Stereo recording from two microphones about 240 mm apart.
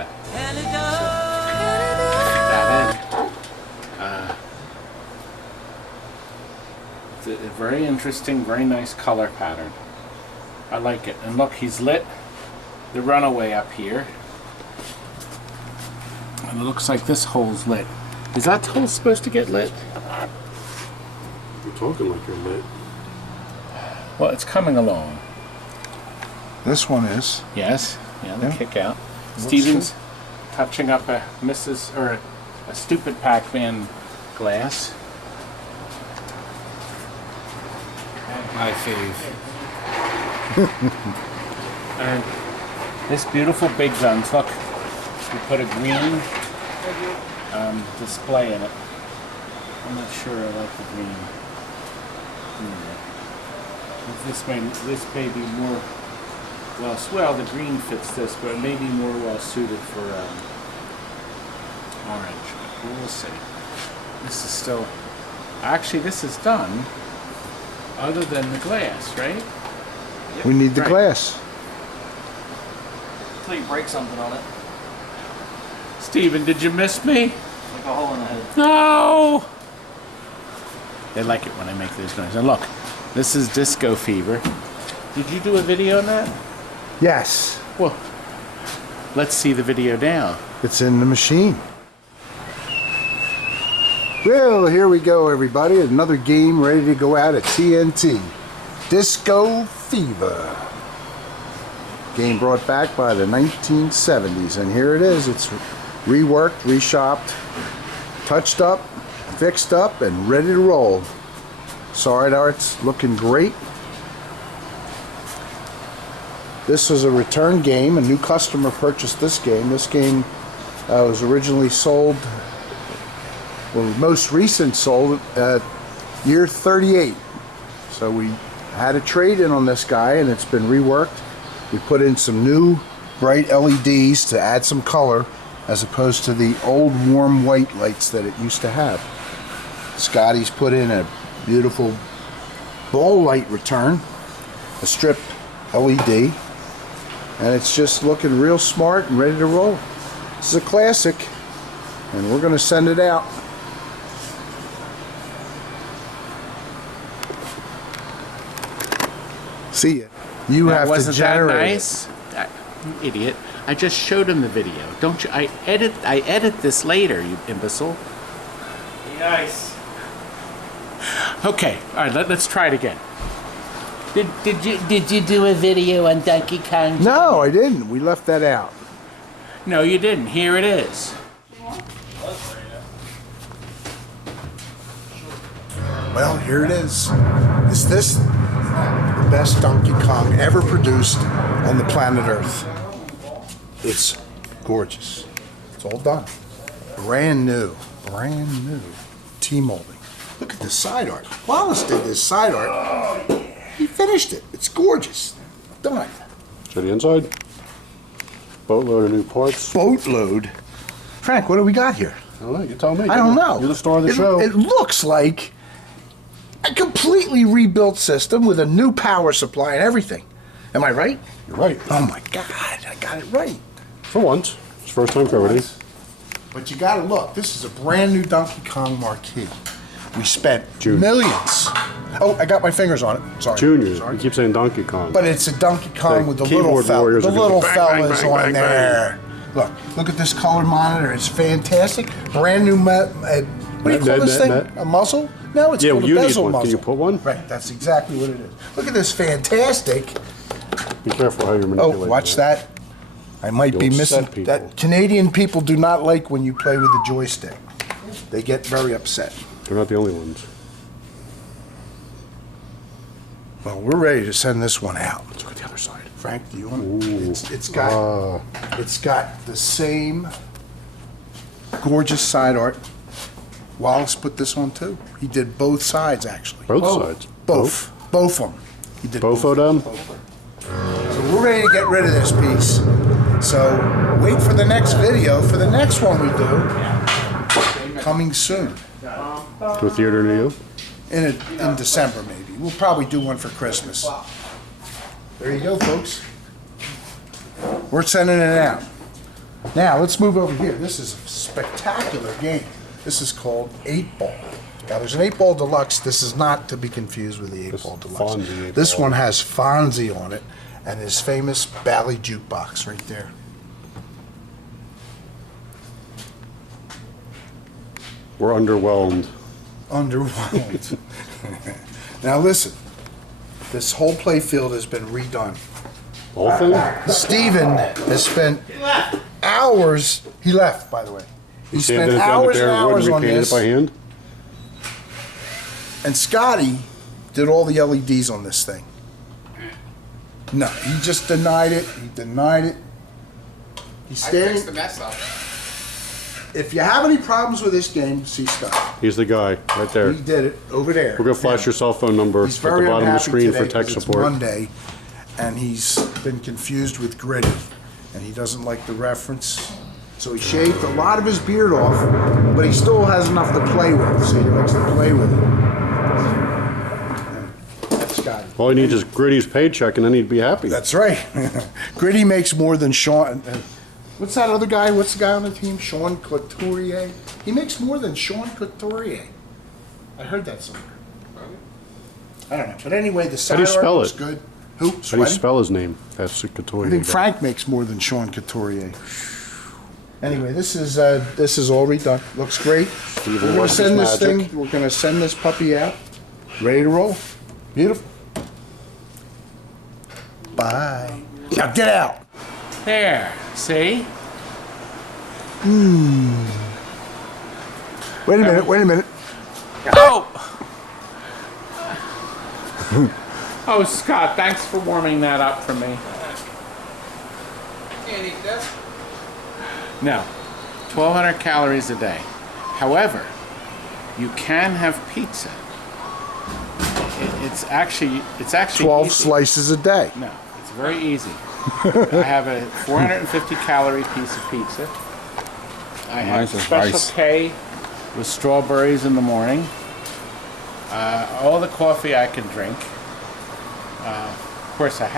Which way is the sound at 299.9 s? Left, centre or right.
Centre.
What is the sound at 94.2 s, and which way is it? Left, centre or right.
Speech, left.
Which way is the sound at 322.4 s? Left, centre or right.
Centre.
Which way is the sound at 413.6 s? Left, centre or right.
Centre.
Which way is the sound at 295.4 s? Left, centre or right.
Centre.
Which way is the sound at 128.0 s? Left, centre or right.
Centre.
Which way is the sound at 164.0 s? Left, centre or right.
Centre.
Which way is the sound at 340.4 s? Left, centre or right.
Centre.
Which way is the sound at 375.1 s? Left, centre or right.
Centre.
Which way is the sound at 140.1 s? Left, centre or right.
Left.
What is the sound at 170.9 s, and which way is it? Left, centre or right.
Speech, centre.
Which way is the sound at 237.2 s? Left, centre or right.
Centre.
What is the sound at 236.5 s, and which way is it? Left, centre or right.
Speech, centre.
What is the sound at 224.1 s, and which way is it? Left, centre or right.
Speech, left.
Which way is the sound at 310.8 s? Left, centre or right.
Centre.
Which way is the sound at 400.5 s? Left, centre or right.
Centre.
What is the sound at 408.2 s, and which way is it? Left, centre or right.
Speech, left.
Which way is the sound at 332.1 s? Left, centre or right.
Centre.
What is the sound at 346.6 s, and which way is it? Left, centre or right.
Speech, centre.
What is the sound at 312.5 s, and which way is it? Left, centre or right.
Speech, centre.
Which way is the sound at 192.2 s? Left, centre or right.
Centre.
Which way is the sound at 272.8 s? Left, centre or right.
Centre.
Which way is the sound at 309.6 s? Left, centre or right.
Centre.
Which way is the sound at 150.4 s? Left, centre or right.
Centre.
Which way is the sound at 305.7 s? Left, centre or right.
Centre.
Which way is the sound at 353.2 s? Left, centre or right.
Centre.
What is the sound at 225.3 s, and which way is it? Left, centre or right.
Speech, centre.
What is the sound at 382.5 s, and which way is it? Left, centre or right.
Speech, centre.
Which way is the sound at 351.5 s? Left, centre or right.
Centre.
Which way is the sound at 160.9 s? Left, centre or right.
Centre.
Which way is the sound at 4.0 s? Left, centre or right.
Centre.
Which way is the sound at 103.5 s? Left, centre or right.
Centre.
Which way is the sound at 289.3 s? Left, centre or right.
Centre.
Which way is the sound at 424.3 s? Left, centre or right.
Centre.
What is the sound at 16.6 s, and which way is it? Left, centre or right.
Speech, left.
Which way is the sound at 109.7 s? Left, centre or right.
Centre.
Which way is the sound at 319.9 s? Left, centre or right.
Centre.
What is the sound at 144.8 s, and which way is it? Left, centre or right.
Speech, centre.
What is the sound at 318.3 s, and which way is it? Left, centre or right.
Speech, centre.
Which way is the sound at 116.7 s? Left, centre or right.
Centre.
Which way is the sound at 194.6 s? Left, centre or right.
Centre.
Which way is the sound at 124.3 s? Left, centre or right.
Centre.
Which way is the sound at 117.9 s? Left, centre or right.
Centre.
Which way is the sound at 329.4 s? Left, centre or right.
Centre.